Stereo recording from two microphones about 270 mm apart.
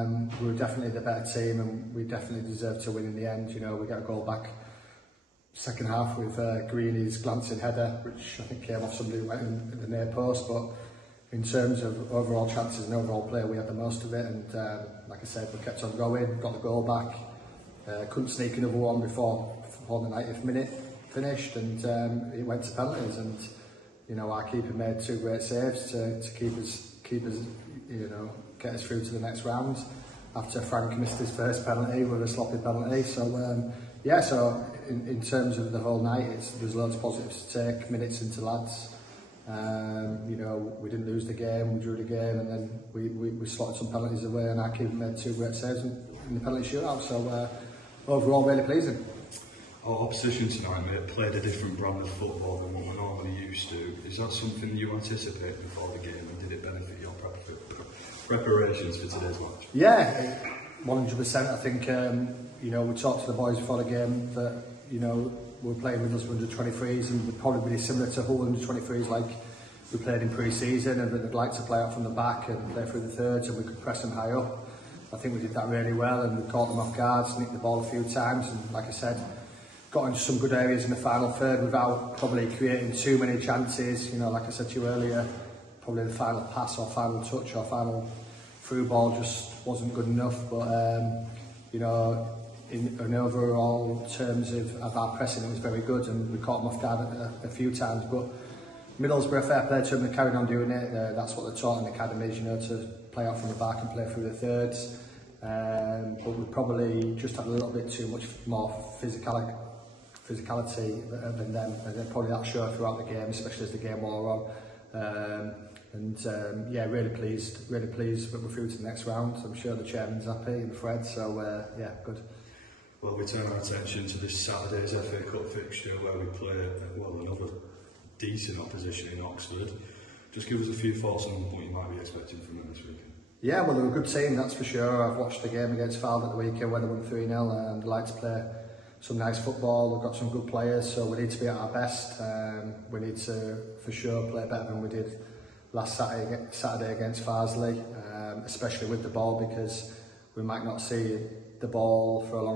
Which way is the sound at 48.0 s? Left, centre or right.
Centre.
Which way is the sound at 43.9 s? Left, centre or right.
Centre.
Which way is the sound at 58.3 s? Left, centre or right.
Left.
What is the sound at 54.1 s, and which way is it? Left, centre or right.
A man's voice, left.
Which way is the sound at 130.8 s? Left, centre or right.
Left.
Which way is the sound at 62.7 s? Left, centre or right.
Centre.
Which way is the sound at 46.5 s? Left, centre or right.
Centre.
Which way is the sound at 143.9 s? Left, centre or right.
Centre.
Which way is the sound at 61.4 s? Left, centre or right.
Centre.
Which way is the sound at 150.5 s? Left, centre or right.
Centre.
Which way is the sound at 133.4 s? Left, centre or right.
Centre.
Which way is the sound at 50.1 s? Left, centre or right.
Left.